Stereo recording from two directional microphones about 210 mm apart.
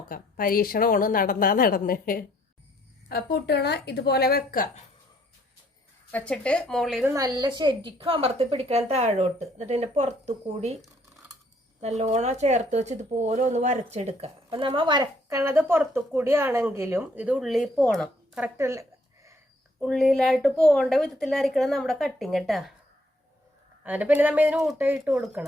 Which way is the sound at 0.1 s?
45° left (ahead or behind).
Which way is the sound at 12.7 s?
35° right (ahead or behind).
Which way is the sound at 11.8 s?
35° right (ahead or behind).